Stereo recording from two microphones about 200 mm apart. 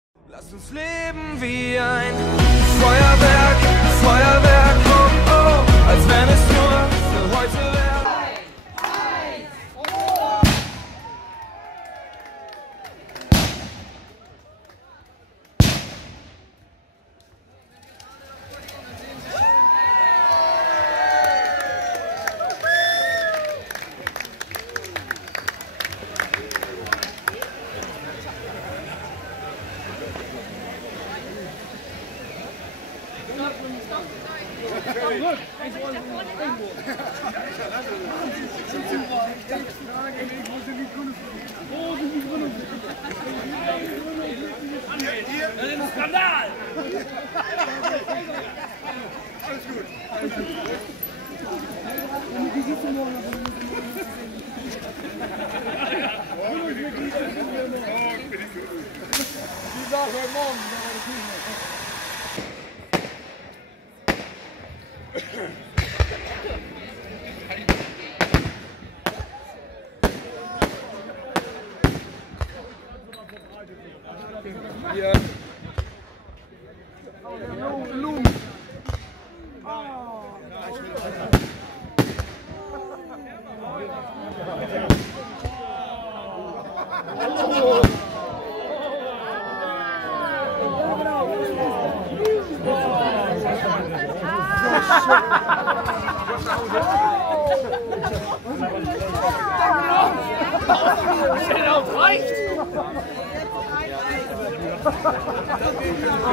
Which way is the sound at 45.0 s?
60° left (ahead or behind).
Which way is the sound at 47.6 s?
45° left (ahead or behind).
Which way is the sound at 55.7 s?
50° left (ahead or behind).